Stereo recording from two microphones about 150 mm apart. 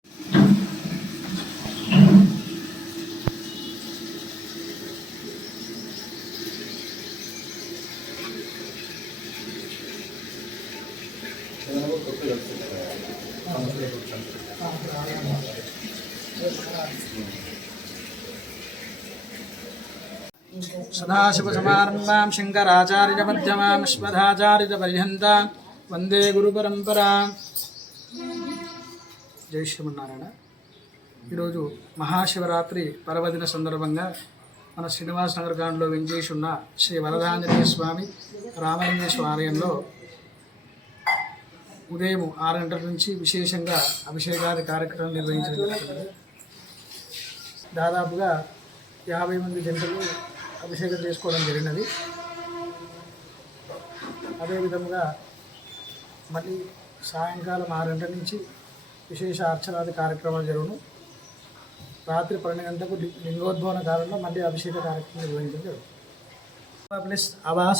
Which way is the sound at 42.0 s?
5° right (ahead or behind).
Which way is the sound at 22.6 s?
5° right (ahead or behind).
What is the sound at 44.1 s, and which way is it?
A man's voice, 50° right (ahead or behind).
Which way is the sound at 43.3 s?
20° right (ahead or behind).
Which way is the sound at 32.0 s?
10° right (ahead or behind).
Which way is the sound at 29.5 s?
10° right (ahead or behind).